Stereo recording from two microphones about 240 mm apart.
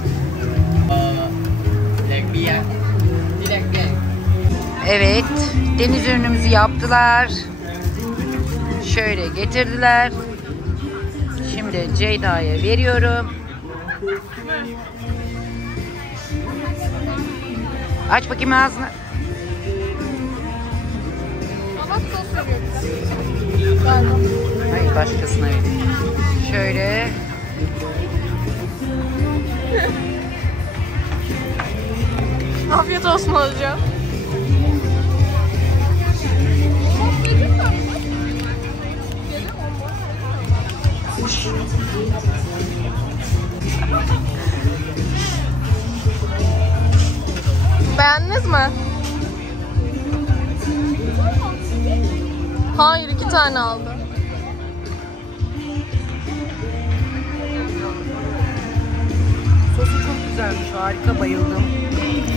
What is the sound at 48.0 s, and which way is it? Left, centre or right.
Speech, centre.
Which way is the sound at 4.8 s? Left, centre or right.
Centre.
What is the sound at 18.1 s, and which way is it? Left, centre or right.
Speech, centre.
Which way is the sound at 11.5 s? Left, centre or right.
Centre.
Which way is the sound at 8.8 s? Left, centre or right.
Centre.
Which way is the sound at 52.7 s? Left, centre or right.
Centre.